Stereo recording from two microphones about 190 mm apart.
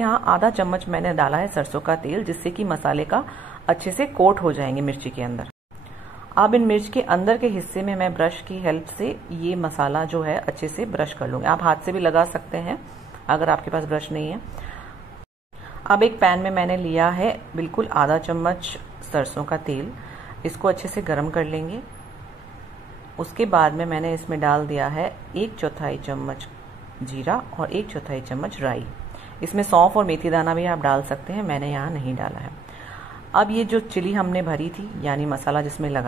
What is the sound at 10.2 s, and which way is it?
A woman's voice, 10° left (ahead or behind).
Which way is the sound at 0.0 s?
10° right (ahead or behind).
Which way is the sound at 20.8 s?
5° right (ahead or behind).